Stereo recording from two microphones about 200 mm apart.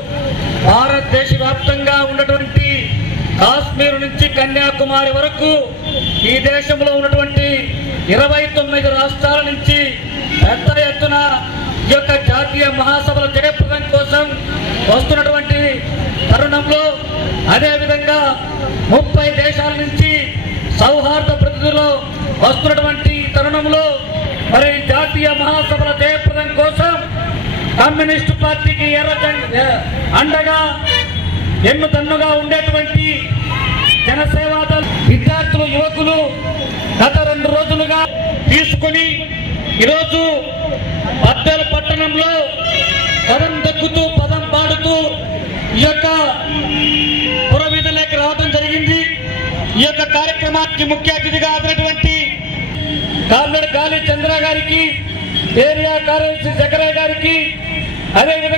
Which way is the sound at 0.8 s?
50° left (ahead or behind).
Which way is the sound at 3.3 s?
50° left (ahead or behind).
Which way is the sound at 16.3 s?
50° left (ahead or behind).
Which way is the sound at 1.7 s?
50° left (ahead or behind).